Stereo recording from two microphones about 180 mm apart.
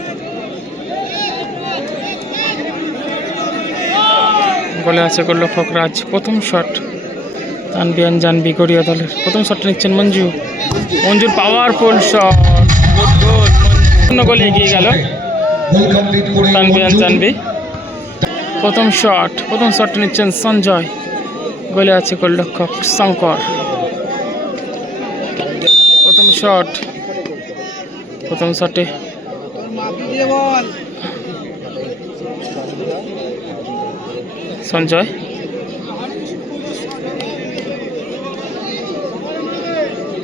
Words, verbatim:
বলে আছে করল ফকরাজ। প্রথম শট তানবিয়ান জানবি গড়িয়া দলের। প্রথম শটটা নিচ্ছেন মঞ্জু। মঞ্জুর পাওয়ারফুল শট, শূন্য গোলে এগিয়ে গেল তানবিয়ান জানবি। প্রথম শট প্রথম শটটা নিচ্ছেন সঞ্জয়। গোলে আছে গোলরক্ষক শঙ্কর। প্রথম শট প্রথম শটে সঞ্জয়।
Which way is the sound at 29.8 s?
30° left (ahead or behind).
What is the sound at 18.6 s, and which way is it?
A man's voice, 10° left (ahead or behind).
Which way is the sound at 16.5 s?
15° left (ahead or behind).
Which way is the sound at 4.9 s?
5° left (ahead or behind).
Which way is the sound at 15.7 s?
45° right (ahead or behind).